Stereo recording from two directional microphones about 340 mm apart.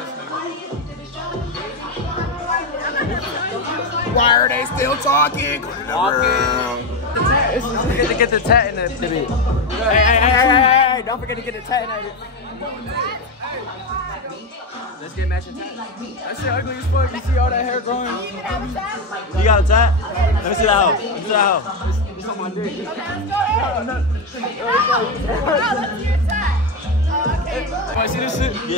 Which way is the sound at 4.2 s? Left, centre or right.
Centre.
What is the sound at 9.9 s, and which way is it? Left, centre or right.
A man's voice, left.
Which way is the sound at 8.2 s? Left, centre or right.
Left.